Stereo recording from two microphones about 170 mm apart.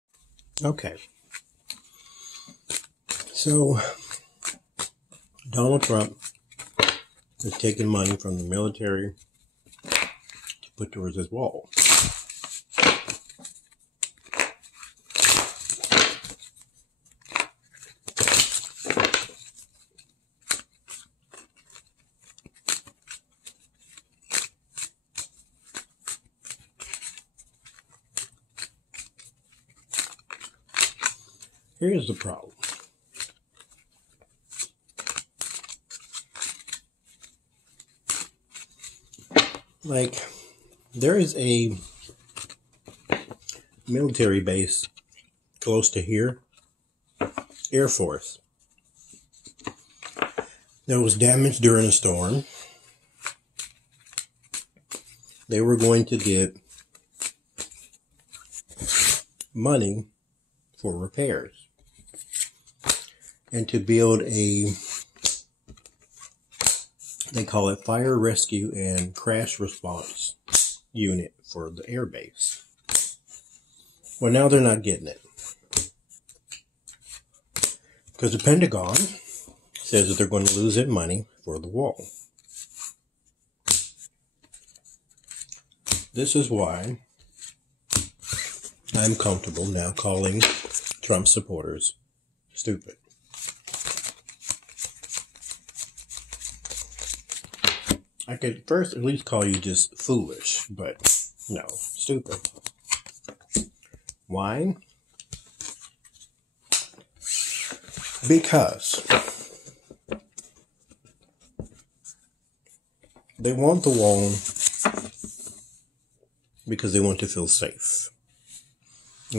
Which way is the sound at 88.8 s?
35° right (ahead or behind).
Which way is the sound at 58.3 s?
20° left (ahead or behind).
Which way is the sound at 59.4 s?
35° right (ahead or behind).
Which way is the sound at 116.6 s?
30° right (ahead or behind).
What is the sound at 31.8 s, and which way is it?
Speech, 35° right (ahead or behind).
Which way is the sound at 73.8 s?
35° right (ahead or behind).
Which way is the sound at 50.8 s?
45° right (ahead or behind).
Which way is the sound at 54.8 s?
30° right (ahead or behind).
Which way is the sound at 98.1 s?
30° right (ahead or behind).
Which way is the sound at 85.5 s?
40° right (ahead or behind).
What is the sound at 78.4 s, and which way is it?
Speech, 35° right (ahead or behind).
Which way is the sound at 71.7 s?
25° right (ahead or behind).